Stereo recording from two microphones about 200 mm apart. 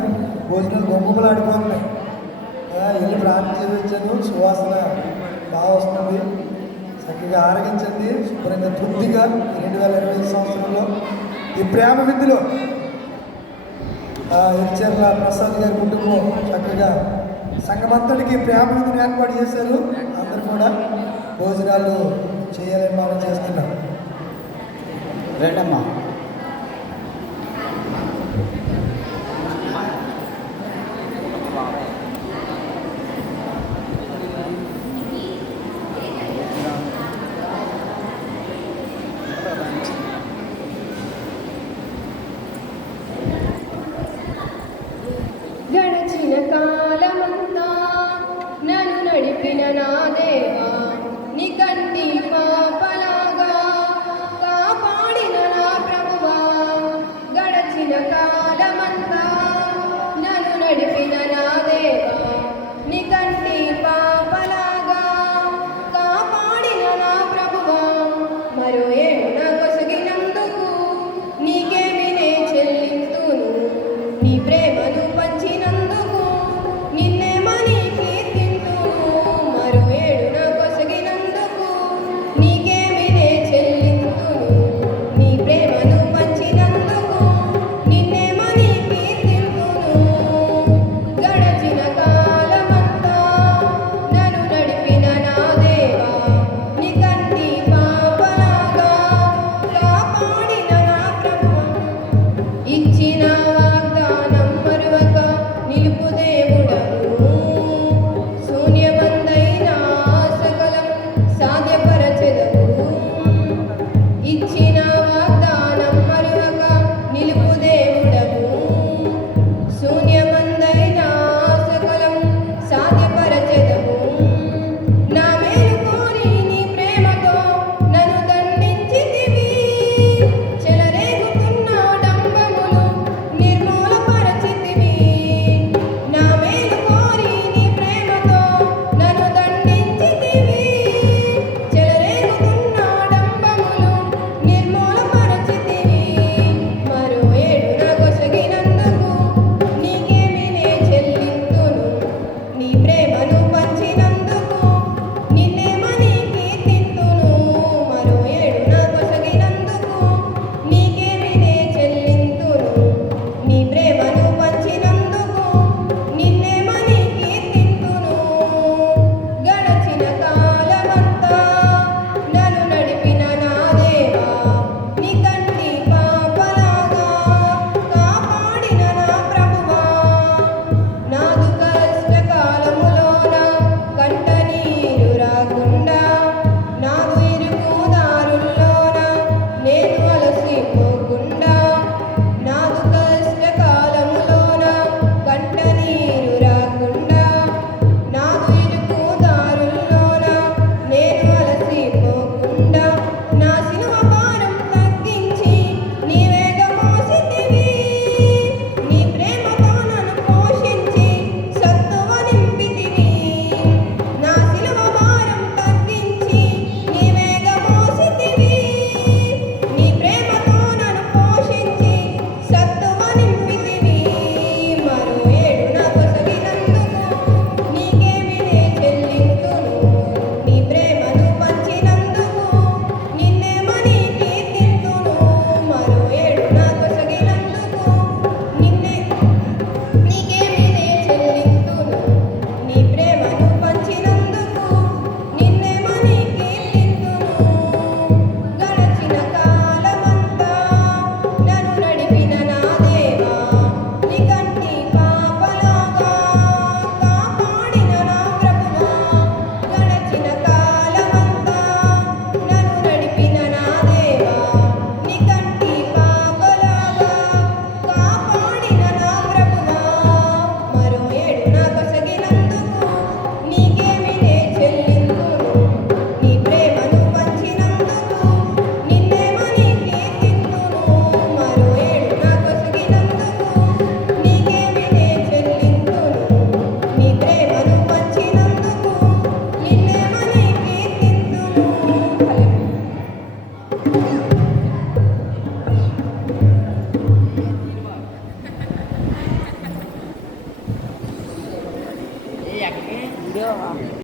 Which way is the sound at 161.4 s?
55° left (ahead or behind).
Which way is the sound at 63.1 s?
55° left (ahead or behind).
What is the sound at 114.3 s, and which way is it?
Music, 55° left (ahead or behind).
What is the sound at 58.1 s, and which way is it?
Music, 55° left (ahead or behind).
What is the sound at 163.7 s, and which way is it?
Music, 55° left (ahead or behind).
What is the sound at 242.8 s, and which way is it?
Music, 55° left (ahead or behind).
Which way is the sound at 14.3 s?
55° left (ahead or behind).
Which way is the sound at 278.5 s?
55° left (ahead or behind).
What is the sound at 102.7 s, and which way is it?
Music, 55° left (ahead or behind).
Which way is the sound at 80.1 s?
55° left (ahead or behind).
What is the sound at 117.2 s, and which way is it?
Music, 55° left (ahead or behind).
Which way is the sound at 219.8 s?
55° left (ahead or behind).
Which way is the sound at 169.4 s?
55° left (ahead or behind).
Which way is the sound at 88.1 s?
55° left (ahead or behind).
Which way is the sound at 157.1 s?
55° left (ahead or behind).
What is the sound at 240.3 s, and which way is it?
Music, 55° left (ahead or behind).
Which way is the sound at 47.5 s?
55° left (ahead or behind).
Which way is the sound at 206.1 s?
55° left (ahead or behind).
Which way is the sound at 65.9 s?
55° left (ahead or behind).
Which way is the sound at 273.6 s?
55° left (ahead or behind).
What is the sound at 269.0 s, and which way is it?
Music, 55° left (ahead or behind).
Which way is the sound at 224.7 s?
55° left (ahead or behind).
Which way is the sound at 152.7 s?
55° left (ahead or behind).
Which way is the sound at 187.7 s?
55° left (ahead or behind).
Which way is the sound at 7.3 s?
55° left (ahead or behind).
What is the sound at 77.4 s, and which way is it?
Music, 55° left (ahead or behind).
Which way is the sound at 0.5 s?
55° left (ahead or behind).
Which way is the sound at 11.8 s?
55° left (ahead or behind).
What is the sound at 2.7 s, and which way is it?
Speech, 55° left (ahead or behind).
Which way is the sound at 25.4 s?
55° left (ahead or behind).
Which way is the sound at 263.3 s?
55° left (ahead or behind).